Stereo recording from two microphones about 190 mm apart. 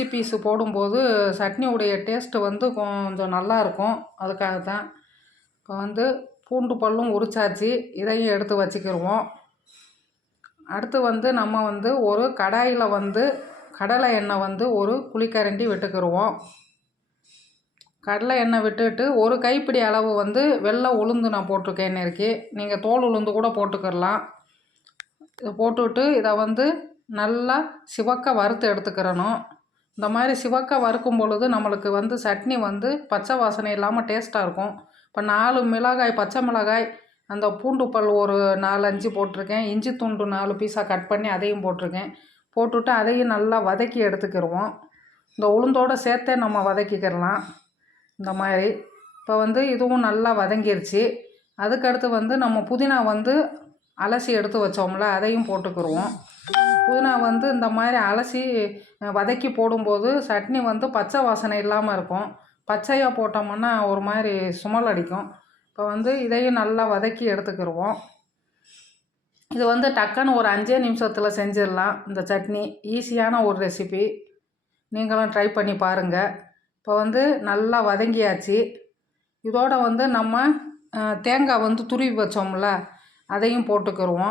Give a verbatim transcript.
Piece போடும்போது சட்னியுடைய taste வந்து கொஞ்சம் நல்லாயிருக்கும். அதுக்காக தான். இப்போ வந்து பூண்டு பல்லும் உரிச்சாச்சு, இதையும் எடுத்து வச்சுக்கிடுவோம். அடுத்து வந்து நம்ம வந்து ஒரு கடாயில் வந்து கடலை எண்ணெய் வந்து ஒரு குழிக்கரண்டி விட்டுக்கிடுவோம். கடலை எண்ணெய் விட்டுட்டு ஒரு கைப்பிடி அளவு வந்து வெள்ளை உளுந்து நான் போட்டிருக்கேன் நெருக்கி. நீங்கள் தோல் உளுந்து கூட போட்டுக்கிடலாம். இதை போட்டுவிட்டு இதை வந்து நல்லா சிவக்க வறுத்து எடுத்துக்கிறணும். இந்த மாதிரி சிவக்க வறுக்கும் பொழுது நம்மளுக்கு வந்து சட்னி வந்து பச்சை வாசனை இல்லாமல் டேஸ்ட்டாக இருக்கும். இப்போ நாலு மிளகாய், பச்சை மிளகாய், அந்த பூண்டு பல் ஒரு நாலு அஞ்சு போட்டிருக்கேன். இஞ்சி துண்டு நாலு பீஸாக கட் பண்ணி அதையும் போட்டிருக்கேன். போட்டுவிட்டு அதையும் நல்லா வதக்கி எடுத்துக்கிடுவோம். இந்த உளுந்தோடு சேர்த்தே நம்ம வதக்கிக்கிடலாம். இந்த மாதிரி இப்போ வந்து இதுவும் நல்லா வதங்கிருச்சு. அதுக்கடுத்து வந்து நம்ம புதினா வந்து அலசி எடுத்து வச்சோம்ல, அதையும் போட்டுக்கிடுவோம். புதினா வந்து இந்த மாதிரி அலசி வதக்கி போடும்போது சட்னி வந்து பச்சை வாசனை இல்லாமல் இருக்கும். பச்சையாக போட்டோம்னா ஒரு மாதிரி சுமல் அடிக்கும். இப்போ வந்து இதையும் நல்லா வதக்கி எடுத்துக்கிடுவோம். இது வந்து டக்குன்னு ஒரு அஞ்சே நிமிஷத்தில் செஞ்சிடலாம். இந்த சட்னி ஈஸியான ஒரு ரெசிபி, நீங்களும் ட்ரை பண்ணி பாருங்கள். இப்போ வந்து நல்லா வதங்கியாச்சு. இதோட வந்து நம்ம தேங்காய் வந்து துருவி வச்சோம்ல, அதையும் போட்டுக்கிடுவோம்.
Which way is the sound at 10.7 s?
10° left (ahead or behind).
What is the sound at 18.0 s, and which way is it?
Speech, centre (ahead or behind).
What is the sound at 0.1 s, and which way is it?
Speech, 10° left (ahead or behind).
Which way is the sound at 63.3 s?
10° left (ahead or behind).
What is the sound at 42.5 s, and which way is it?
A woman's voice, 5° left (ahead or behind).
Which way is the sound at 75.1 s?
5° left (ahead or behind).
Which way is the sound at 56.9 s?
10° left (ahead or behind).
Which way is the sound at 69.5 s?
5° left (ahead or behind).